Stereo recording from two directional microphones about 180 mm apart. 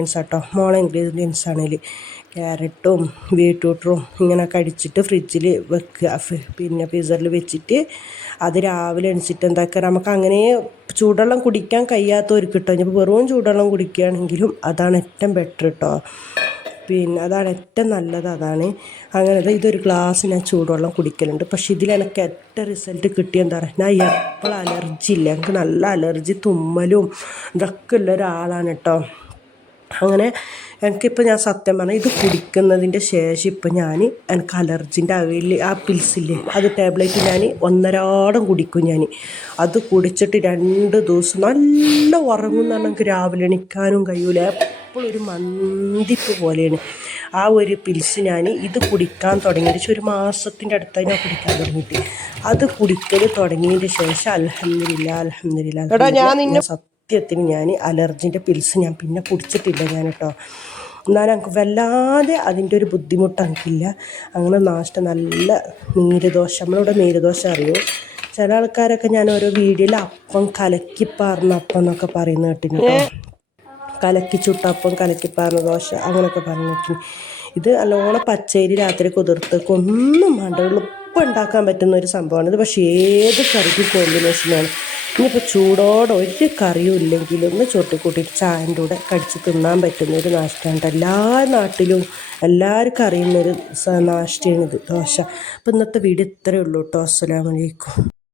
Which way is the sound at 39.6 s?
Centre (ahead or behind).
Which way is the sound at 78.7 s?
15° left (ahead or behind).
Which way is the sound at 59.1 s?
10° left (ahead or behind).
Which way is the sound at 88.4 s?
10° left (ahead or behind).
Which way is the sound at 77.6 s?
15° left (ahead or behind).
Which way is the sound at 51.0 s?
20° right (ahead or behind).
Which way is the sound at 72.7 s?
Centre (ahead or behind).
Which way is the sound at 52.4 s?
10° left (ahead or behind).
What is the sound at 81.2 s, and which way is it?
Speech, 15° left (ahead or behind).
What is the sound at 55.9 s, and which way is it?
Speech, centre (ahead or behind).